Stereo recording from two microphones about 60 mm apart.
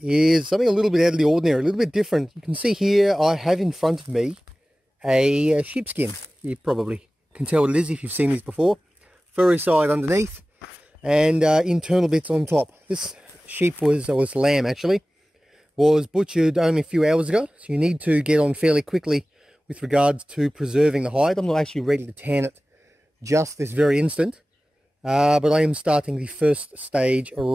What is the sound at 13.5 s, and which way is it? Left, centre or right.
Speech, right.